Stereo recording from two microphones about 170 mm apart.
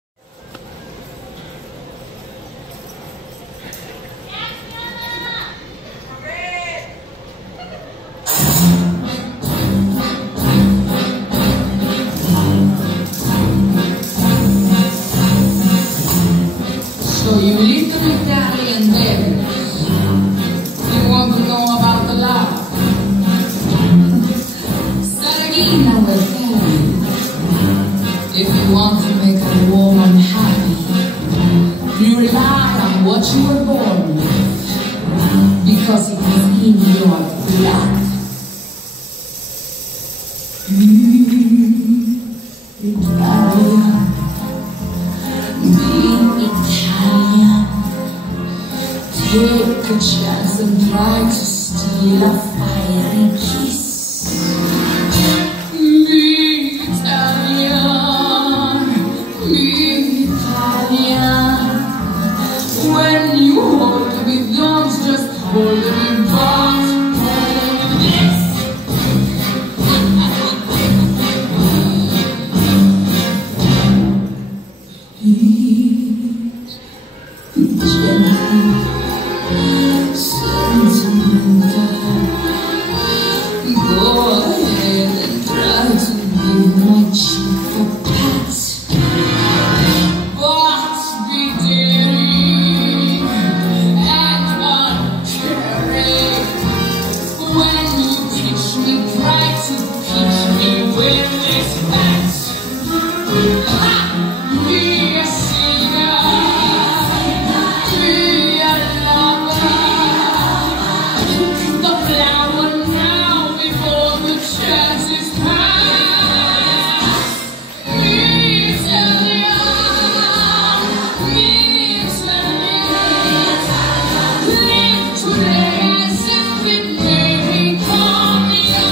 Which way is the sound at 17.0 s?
35° right (ahead or behind).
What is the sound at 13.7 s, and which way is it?
Music, 35° right (ahead or behind).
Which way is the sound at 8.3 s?
30° right (ahead or behind).